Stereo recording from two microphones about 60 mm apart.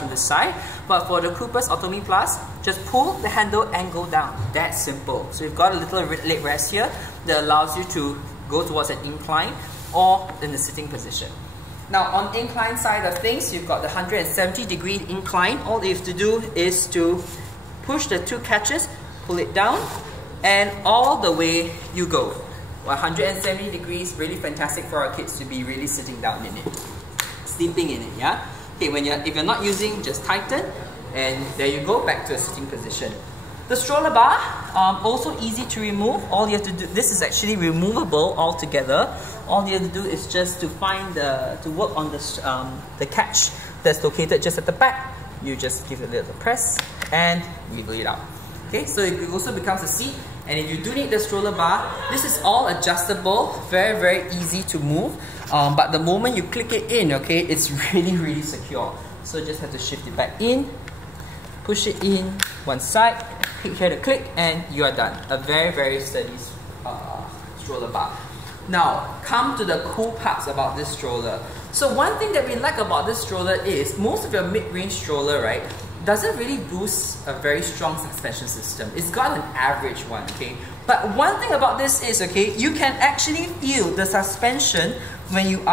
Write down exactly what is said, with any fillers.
on the side. But for the Coopers Automi Plus, just pull the handle and go down. That's simple. So you've got a little leg rest here that allows you to go towards an incline or in the sitting position. Now on the incline side of things, you've got the one hundred seventy degree incline. All you have to do is to push the two catches, pull it down, and all the way you go. one hundred seventy degrees, really fantastic for our kids to be really sitting down in it, sleeping in it, yeah? Okay, when you're, if you're not using, just tighten, and there you go, back to a sitting position. The stroller bar, um, also easy to remove. All you have to do, this is actually removable altogether. All you have to do is just to find the, to work on the, um, the catch that's located just at the back. You just give it a little press and wiggle it out. Okay, so it also becomes a seat. And if you do need the stroller bar, this is all adjustable, very, very easy to move. Um, but the moment you click it in, okay, it's really, really secure. So you just have to shift it back in, push it in one side, hit here to click, and you are done. A very, very sturdy uh, stroller bar. Now, come to the cool parts about this stroller. So one thing that we like about this stroller is most of your mid-range stroller, right, doesn't really boost a very strong suspension system. It's got an average one, okay? But one thing about this is, okay, you can actually feel the suspension when you are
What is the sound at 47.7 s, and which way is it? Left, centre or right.
Speech, left.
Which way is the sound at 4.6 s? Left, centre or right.
Left.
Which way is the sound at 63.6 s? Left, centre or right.
Left.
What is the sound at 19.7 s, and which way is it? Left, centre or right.
Speech, centre.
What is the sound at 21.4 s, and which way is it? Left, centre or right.
Speech, left.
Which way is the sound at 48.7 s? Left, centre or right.
Left.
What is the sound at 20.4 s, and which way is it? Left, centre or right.
A woman's voice, left.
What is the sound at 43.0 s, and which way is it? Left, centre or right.
A woman's voice, left.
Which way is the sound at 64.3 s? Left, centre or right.
Left.